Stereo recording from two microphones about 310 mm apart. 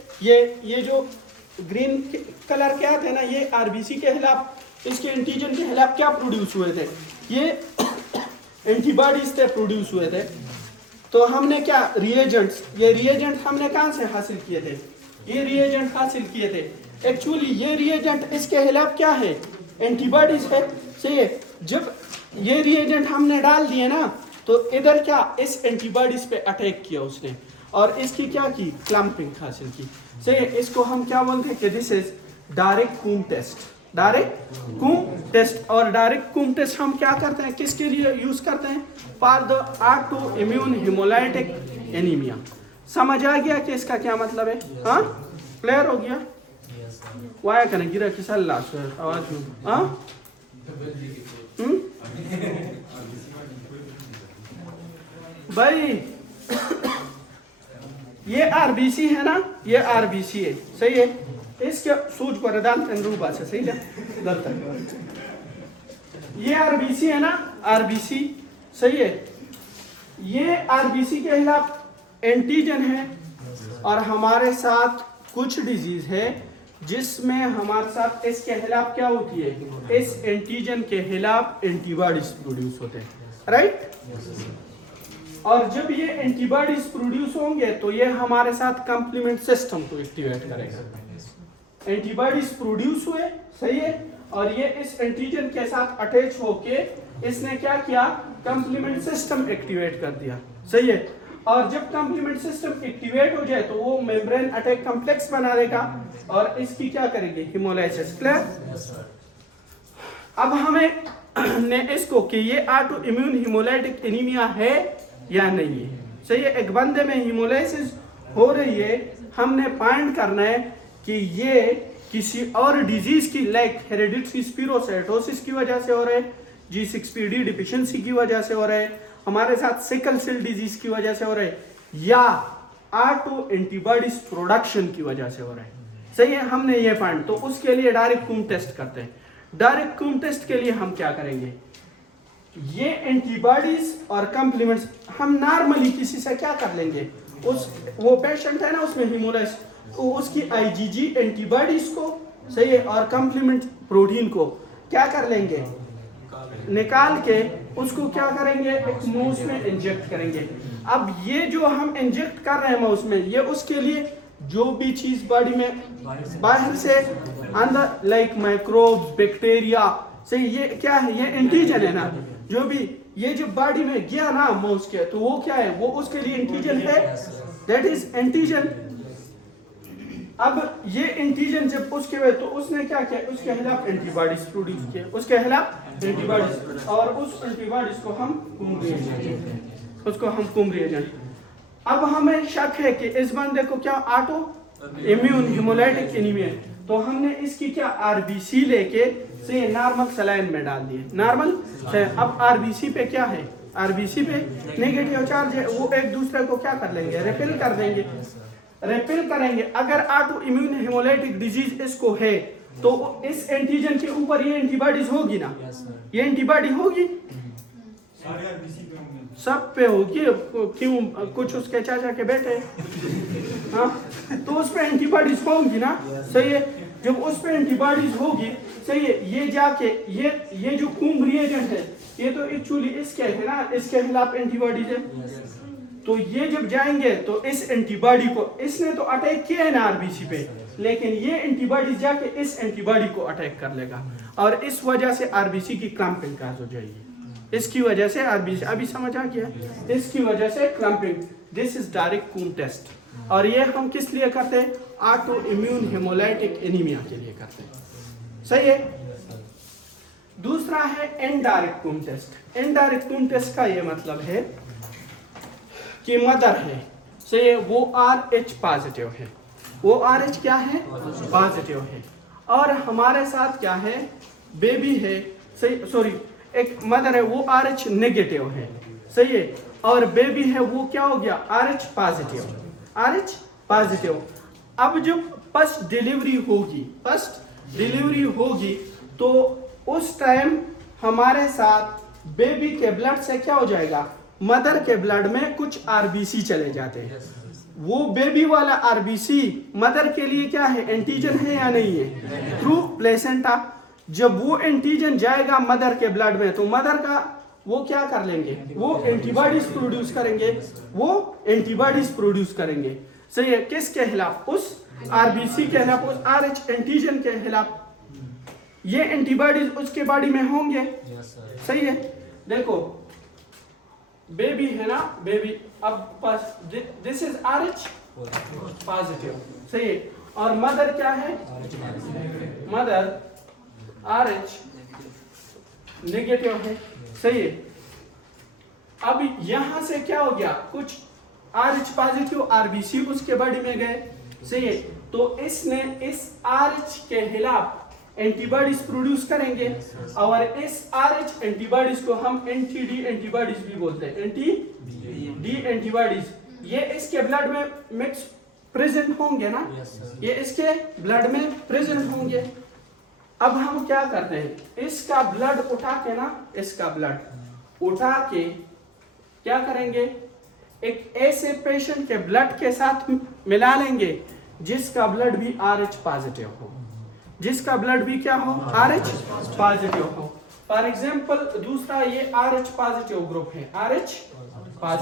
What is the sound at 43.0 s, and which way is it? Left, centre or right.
Speech, centre.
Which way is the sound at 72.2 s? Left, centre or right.
Centre.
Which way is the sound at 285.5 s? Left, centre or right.
Centre.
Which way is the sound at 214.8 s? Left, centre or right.
Centre.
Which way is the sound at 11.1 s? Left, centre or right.
Centre.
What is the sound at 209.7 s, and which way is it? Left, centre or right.
Speech, centre.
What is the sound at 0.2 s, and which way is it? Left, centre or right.
A woman's voice, left.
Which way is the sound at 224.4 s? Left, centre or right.
Centre.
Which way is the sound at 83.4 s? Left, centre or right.
Centre.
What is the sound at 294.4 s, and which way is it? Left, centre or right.
Speech, centre.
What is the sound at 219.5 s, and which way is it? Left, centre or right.
Speech, centre.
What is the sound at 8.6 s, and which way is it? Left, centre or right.
A woman's voice, left.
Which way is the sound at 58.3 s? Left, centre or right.
Centre.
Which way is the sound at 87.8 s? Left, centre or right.
Centre.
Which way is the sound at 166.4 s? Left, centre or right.
Centre.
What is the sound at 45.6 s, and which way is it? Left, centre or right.
Speech, centre.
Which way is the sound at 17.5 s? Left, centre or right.
Centre.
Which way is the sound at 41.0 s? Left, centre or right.
Centre.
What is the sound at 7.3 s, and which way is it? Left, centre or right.
Cough, centre.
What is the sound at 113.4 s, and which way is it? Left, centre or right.
Speech, centre.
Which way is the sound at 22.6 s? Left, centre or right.
Centre.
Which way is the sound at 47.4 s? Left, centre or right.
Centre.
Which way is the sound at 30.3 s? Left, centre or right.
Centre.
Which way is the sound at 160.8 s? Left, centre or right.
Centre.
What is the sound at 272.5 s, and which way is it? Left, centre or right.
A man's voice, centre.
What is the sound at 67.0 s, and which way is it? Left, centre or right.
Speech, centre.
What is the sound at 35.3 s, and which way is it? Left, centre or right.
Speech, centre.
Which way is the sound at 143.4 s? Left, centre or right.
Centre.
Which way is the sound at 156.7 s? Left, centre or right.
Centre.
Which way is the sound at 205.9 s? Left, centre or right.
Centre.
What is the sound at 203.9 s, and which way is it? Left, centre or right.
Speech, centre.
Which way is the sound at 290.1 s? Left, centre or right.
Centre.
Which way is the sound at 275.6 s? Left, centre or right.
Centre.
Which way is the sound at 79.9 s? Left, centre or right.
Centre.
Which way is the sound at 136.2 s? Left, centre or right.
Centre.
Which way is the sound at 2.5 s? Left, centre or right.
Left.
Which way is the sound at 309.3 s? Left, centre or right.
Centre.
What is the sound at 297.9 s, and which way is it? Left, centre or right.
Speech, centre.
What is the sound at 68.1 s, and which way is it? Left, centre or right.
Speech, centre.